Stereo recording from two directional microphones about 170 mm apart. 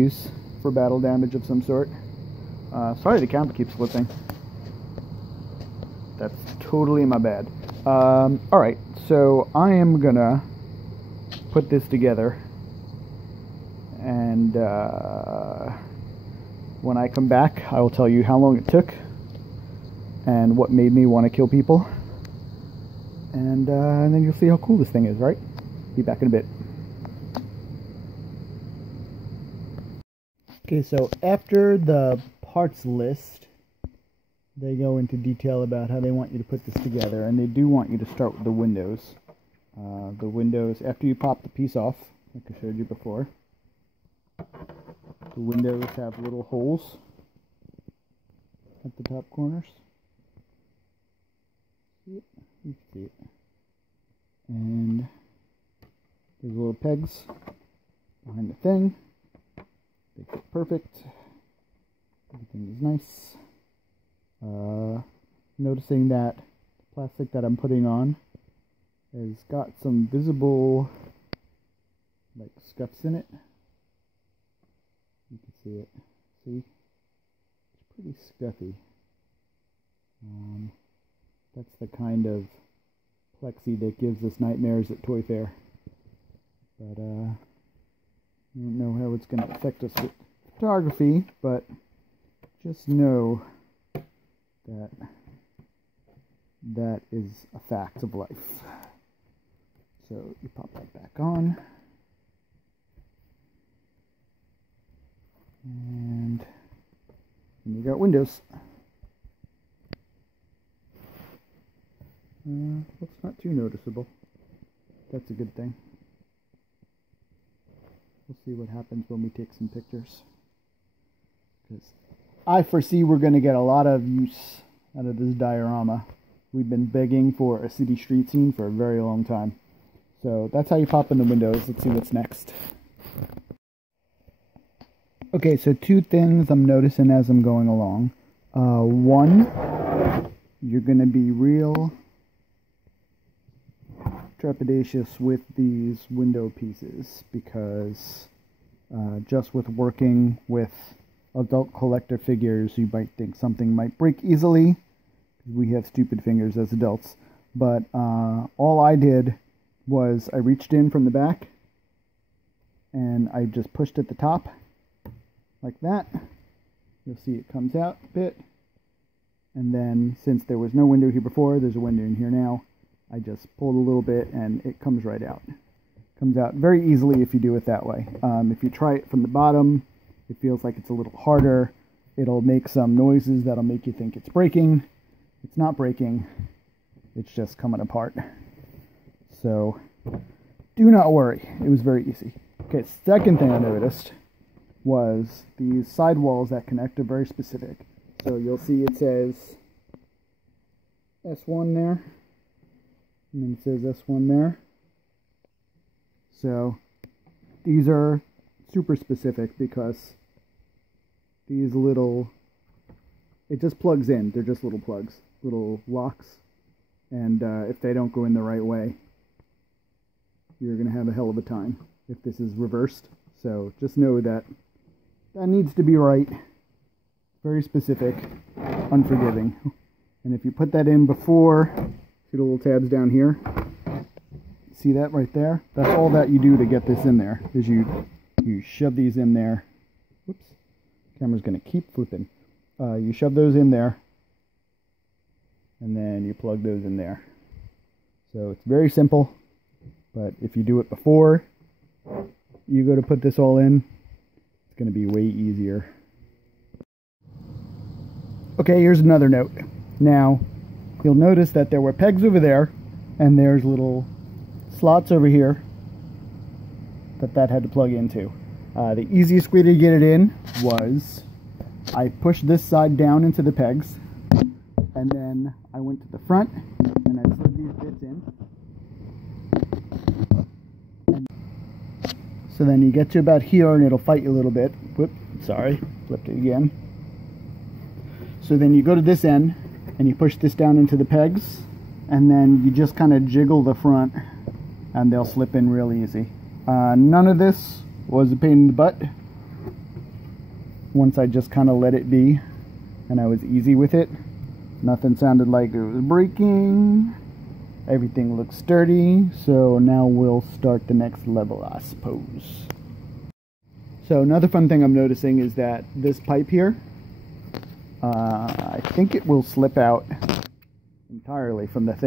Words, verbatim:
use for battle damage of some sort. Uh, sorry the camera keeps slipping. That's totally my bad. Um, Alright, so I am gonna put this together, and uh, when I come back I will tell you how long it took and what made me want to kill people, and, uh, and then you'll see how cool this thing is, right? Be back in a bit. Okay, so after the parts list, they go into detail about how they want you to put this together, and they do want you to start with the windows. Uh, the windows, after you pop the piece off, like I showed you before, the windows have little holes at the top corners. See it? You can see it. And there's little pegs behind the thing. They fit perfect. Everything is nice. Uh, noticing that the plastic that I'm putting on has got some visible like scuffs in it. You can see it. See? It's pretty scuffy. Um, that's the kind of plexi that gives us nightmares at Toy Fair. But uh, I don't know how it's going to affect us with photography, but just know that that is a fact of life. So you pop that back on, and then you got windows. Uh, looks not too noticeable. That's a good thing. We'll see what happens when we take some pictures, because I foresee we're going to get a lot of use out of this diorama. We've been begging for a city street scene for a very long time. So that's how you pop in the windows. Let's see what's next. Okay, so two things I'm noticing as I'm going along. Uh, one, you're going to be real trepidatious with these window pieces, because uh, just with working with adult collector figures, you might think something might break easily, because we have stupid fingers as adults. But uh, all I did was I reached in from the back and I just pushed at the top like that. You'll see it comes out a bit, And then, since there was no window here before, there's a window in here now. I just pulled a little bit and it comes right out. Comes out very easily if you do it that way. Um, if you try it from the bottom, it feels like it's a little harder. It'll make some noises that'll make you think it's breaking. It's not breaking. It's just coming apart. So, do not worry. It was very easy. Okay, second thing I noticed was these sidewalls that connect are very specific. So you'll see it says S one there, and then it says S one there. So these are super specific because these little, it just plugs in. They're just little plugs, little locks. And uh, if they don't go in the right way, you're going to have a hell of a time if this is reversed. So just know that that needs to be right. Very specific, unforgiving. And if you put that in before, see the little tabs down here? See that right there? That's all that you do to get this in there, is you, you shove these in there. Whoops, camera's going to keep flipping. Uh, you shove those in there, and then you plug those in there. So it's very simple, but if you do it before you go to put this all in, it's going to be way easier. Okay, here's another note. Now, you'll notice that there were pegs over there, and there's little slots over here that that had to plug into. Uh, the easiest way to get it in was I pushed this side down into the pegs, and then I went to the front, and I slid these bits in. And so then you get to about here, and it'll fight you a little bit. Whoop, sorry, flipped it again. So then you go to this end, and you push this down into the pegs, and then you just kind of jiggle the front, and they'll slip in real easy. Uh, none of this was a pain in the butt. Once I just kind of let it be, and I was easy with it. Nothing sounded like it was breaking. Everything looks sturdy, so now we'll start the next level, I suppose. So another fun thing I'm noticing is that this pipe here, Uh, I think it will slip out entirely from the thing.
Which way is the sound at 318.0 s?
Centre (ahead or behind).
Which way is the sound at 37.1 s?
20° left (ahead or behind).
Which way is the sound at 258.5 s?
10° left (ahead or behind).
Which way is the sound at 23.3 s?
10° right (ahead or behind).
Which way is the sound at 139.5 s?
15° left (ahead or behind).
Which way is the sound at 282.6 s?
Centre (ahead or behind).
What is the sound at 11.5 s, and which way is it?
Speech, 10° right (ahead or behind).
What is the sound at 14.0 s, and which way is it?
Speech, 5° right (ahead or behind).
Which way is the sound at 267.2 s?
10° left (ahead or behind).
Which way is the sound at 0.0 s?
Centre (ahead or behind).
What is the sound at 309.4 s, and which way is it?
Speech, 15° right (ahead or behind).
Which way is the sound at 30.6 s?
5° right (ahead or behind).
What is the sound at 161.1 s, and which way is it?
Speech, 15° right (ahead or behind).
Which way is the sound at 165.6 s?
5° right (ahead or behind).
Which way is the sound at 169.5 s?
Centre (ahead or behind).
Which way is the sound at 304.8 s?
20° left (ahead or behind).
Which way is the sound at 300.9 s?
5° right (ahead or behind).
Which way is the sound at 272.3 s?
25° left (ahead or behind).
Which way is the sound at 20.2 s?
15° right (ahead or behind).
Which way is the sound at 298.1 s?
5° left (ahead or behind).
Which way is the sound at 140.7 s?
Centre (ahead or behind).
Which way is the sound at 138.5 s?
Centre (ahead or behind).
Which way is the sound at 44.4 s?
10° left (ahead or behind).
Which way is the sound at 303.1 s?
10° right (ahead or behind).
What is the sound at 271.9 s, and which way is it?
Speech, 15° left (ahead or behind).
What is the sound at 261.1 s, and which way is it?
Speech, 5° right (ahead or behind).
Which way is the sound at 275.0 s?
10° left (ahead or behind).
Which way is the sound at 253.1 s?
5° right (ahead or behind).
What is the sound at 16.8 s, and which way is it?
Speech, 5° right (ahead or behind).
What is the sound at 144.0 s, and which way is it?
Speech, centre (ahead or behind).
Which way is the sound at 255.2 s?
Centre (ahead or behind).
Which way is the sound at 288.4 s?
Centre (ahead or behind).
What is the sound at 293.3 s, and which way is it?
Speech, 15° left (ahead or behind).